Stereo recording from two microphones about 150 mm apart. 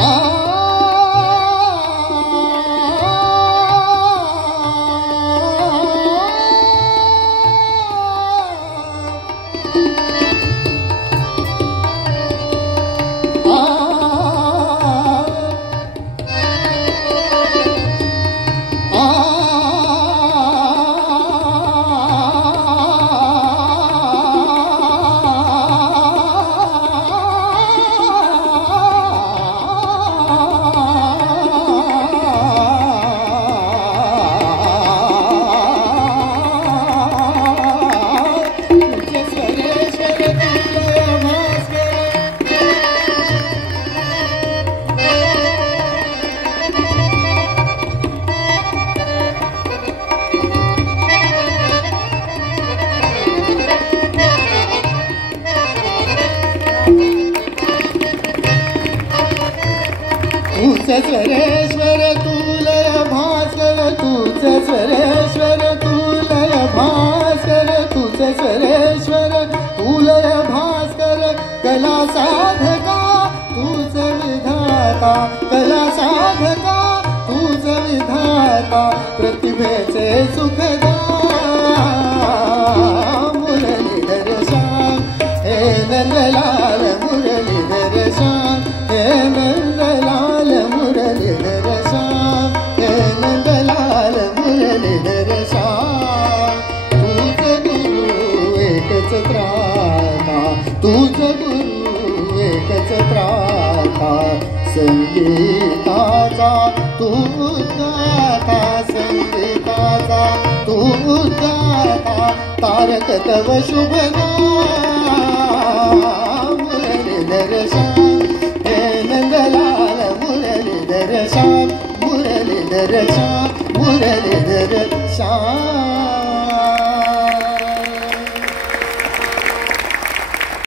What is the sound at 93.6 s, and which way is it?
Music, 55° left (ahead or behind).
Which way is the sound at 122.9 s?
60° left (ahead or behind).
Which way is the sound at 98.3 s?
85° left.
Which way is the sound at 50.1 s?
90° left.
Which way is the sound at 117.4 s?
60° left (ahead or behind).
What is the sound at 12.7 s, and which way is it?
Music, 35° left (ahead or behind).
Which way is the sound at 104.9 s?
65° left (ahead or behind).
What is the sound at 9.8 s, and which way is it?
Music, 35° left (ahead or behind).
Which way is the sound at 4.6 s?
30° left (ahead or behind).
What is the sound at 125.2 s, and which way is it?
Music, 55° left (ahead or behind).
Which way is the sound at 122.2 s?
60° left (ahead or behind).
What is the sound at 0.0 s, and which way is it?
Music, 35° left (ahead or behind).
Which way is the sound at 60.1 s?
85° left.